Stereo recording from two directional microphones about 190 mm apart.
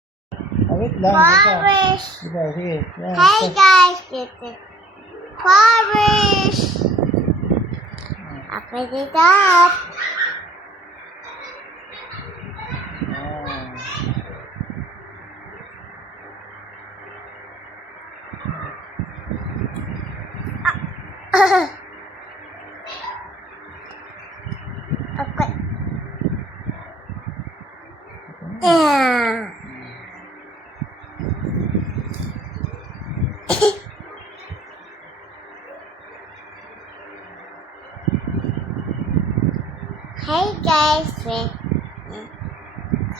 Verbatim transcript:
Wait lang. Forest. Diba, sige. Yan. Hey guys, dito. Forest. Open it up. Okay. Yeah. Hey guys,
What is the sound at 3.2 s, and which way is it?
Child singing, centre (ahead or behind).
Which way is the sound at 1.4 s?
25° right (ahead or behind).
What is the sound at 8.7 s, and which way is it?
Child singing, 5° left (ahead or behind).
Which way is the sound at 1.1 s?
10° right (ahead or behind).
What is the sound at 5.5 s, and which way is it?
Child singing, centre (ahead or behind).